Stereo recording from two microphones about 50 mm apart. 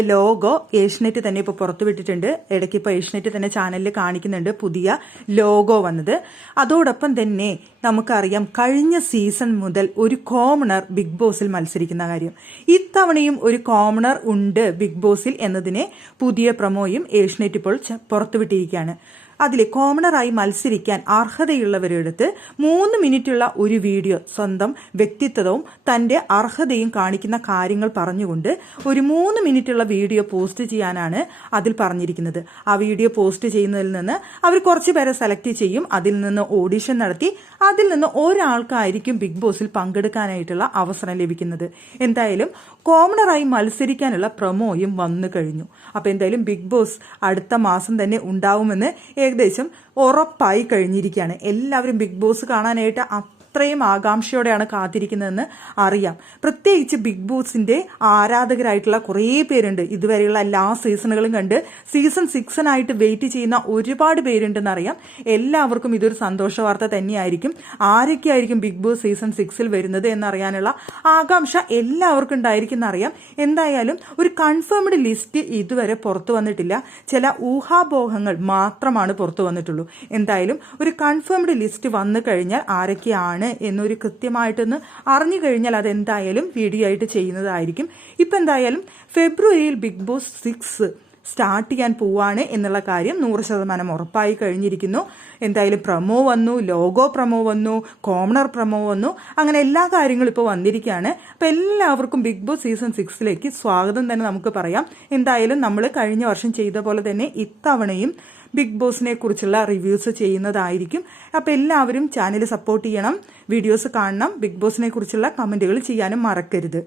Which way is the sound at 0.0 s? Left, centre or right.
Right.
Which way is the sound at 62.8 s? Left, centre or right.
Right.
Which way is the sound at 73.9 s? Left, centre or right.
Right.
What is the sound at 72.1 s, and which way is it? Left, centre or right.
A woman's voice, right.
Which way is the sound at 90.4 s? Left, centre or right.
Right.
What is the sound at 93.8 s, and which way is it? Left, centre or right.
A woman's voice, right.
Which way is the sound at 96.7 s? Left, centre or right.
Right.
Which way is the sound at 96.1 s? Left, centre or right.
Right.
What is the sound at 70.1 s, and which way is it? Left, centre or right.
A woman's voice, right.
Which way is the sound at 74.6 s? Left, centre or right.
Right.